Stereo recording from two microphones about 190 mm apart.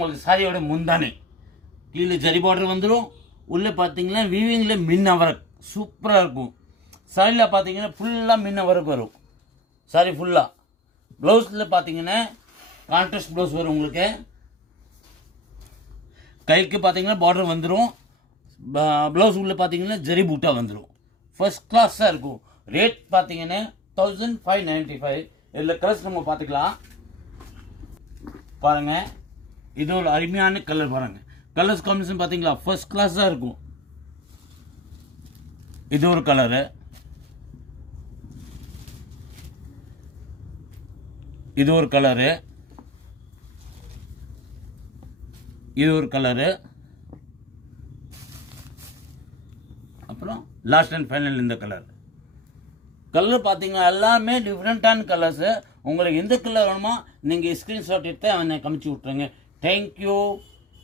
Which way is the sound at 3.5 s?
45° right (ahead or behind).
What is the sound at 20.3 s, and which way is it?
Speech, 55° right (ahead or behind).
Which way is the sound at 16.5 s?
65° right (ahead or behind).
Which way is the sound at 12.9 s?
45° right (ahead or behind).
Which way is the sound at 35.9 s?
55° right (ahead or behind).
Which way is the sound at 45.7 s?
60° right (ahead or behind).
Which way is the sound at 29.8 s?
50° right (ahead or behind).